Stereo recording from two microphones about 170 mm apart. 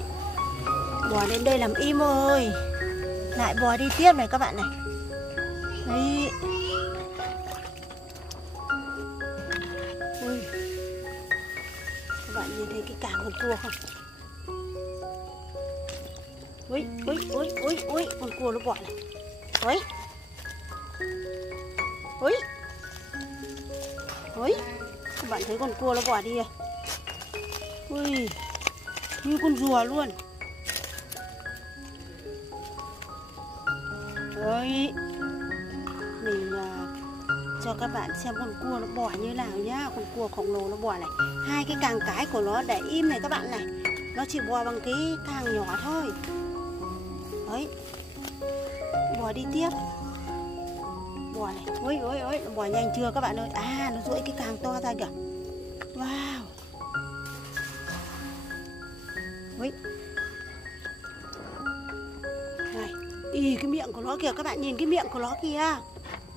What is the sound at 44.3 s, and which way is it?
Speech, centre (ahead or behind).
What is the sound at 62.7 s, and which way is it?
Speech, centre (ahead or behind).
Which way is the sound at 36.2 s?
Centre (ahead or behind).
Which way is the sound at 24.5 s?
Centre (ahead or behind).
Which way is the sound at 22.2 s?
Centre (ahead or behind).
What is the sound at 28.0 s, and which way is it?
Music, 35° left (ahead or behind).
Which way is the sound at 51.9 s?
Centre (ahead or behind).